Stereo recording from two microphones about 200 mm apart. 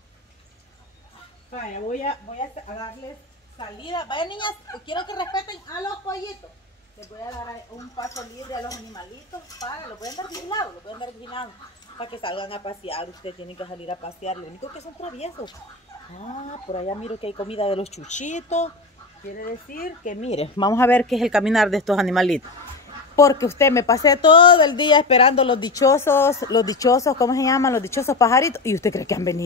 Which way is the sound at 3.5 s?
25° left (ahead or behind).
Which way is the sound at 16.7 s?
30° left (ahead or behind).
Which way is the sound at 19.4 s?
45° left (ahead or behind).